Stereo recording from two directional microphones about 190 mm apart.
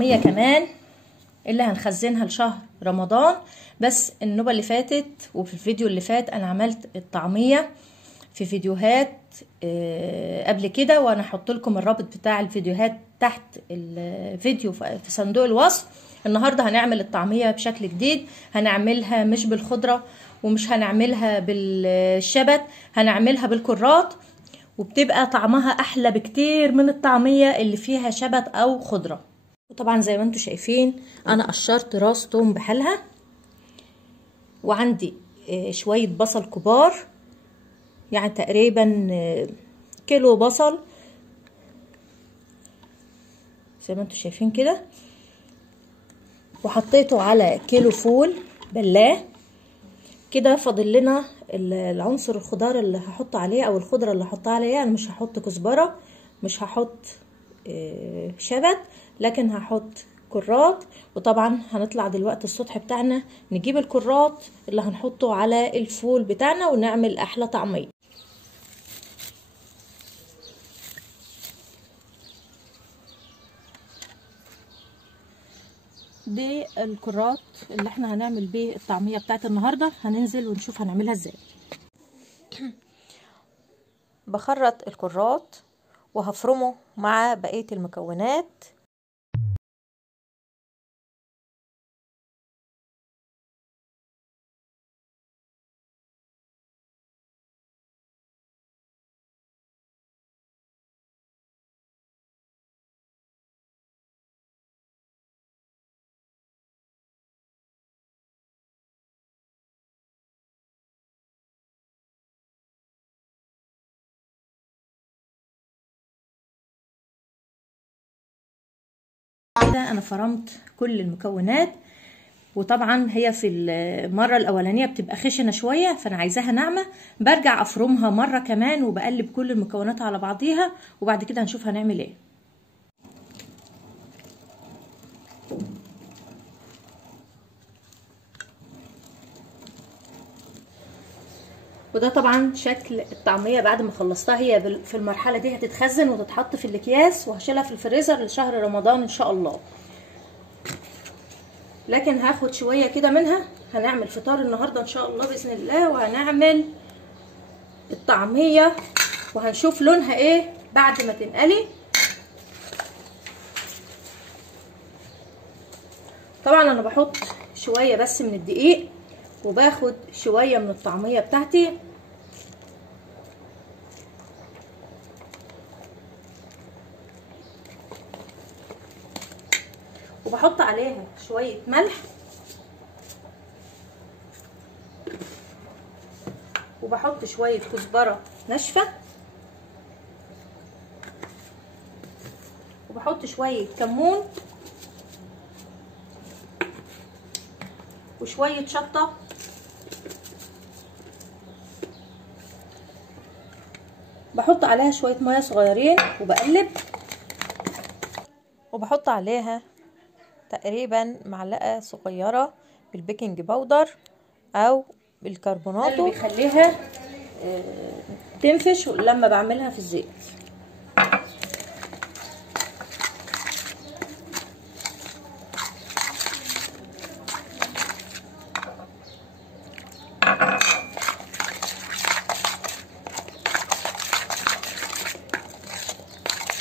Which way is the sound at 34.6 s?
5° left (ahead or behind).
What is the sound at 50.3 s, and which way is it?
Speech, 5° left (ahead or behind).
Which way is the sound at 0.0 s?
Centre (ahead or behind).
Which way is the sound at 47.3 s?
15° left (ahead or behind).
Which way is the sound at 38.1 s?
15° left (ahead or behind).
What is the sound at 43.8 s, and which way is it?
Speech, 10° left (ahead or behind).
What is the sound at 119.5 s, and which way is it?
Speech, centre (ahead or behind).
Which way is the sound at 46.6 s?
15° left (ahead or behind).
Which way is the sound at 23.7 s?
Centre (ahead or behind).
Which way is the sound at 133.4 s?
55° left (ahead or behind).